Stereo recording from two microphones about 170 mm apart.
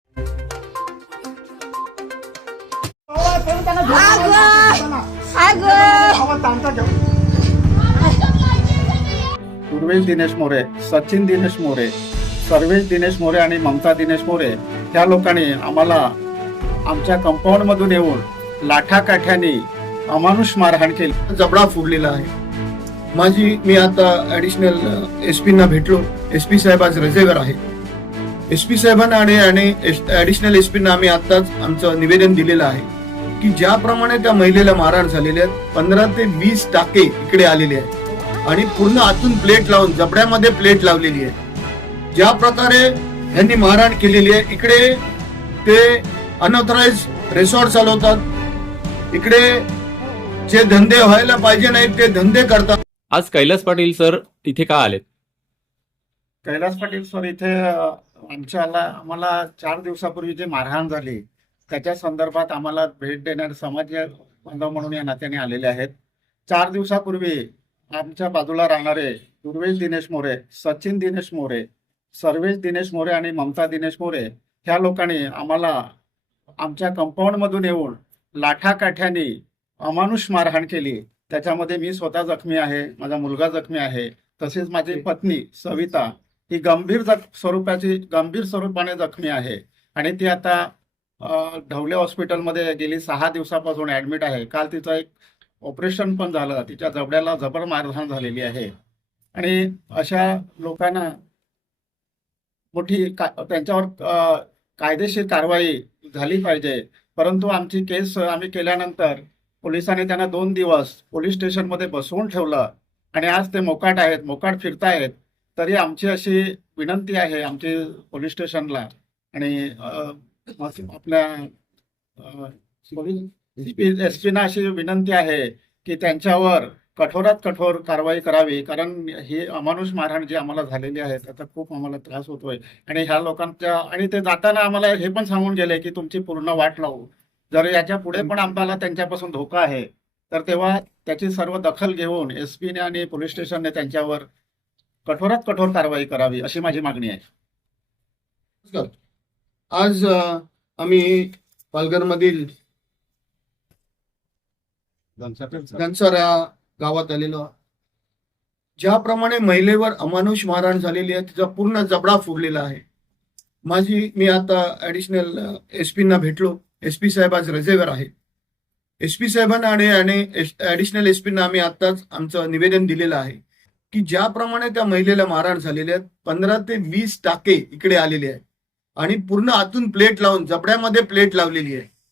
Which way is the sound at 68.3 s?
15° right (ahead or behind).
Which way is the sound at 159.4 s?
5° right (ahead or behind).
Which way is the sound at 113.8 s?
5° right (ahead or behind).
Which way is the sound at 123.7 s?
5° right (ahead or behind).